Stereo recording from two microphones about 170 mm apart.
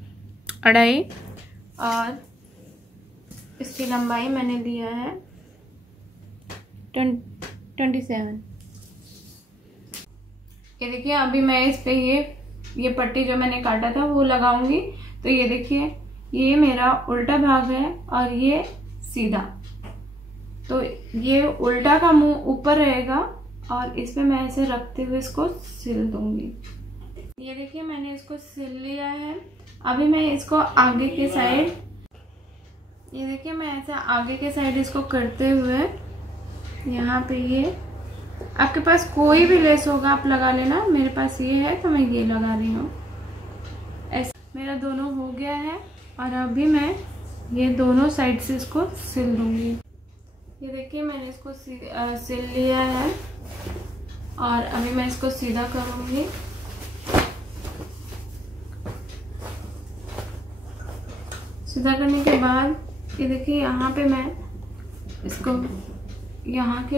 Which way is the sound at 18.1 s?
20° right (ahead or behind).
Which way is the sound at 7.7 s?
45° right (ahead or behind).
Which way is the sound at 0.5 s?
5° right (ahead or behind).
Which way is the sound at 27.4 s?
35° right (ahead or behind).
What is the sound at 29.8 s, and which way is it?
A woman's voice, 25° right (ahead or behind).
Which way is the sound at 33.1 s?
25° right (ahead or behind).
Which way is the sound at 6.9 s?
35° right (ahead or behind).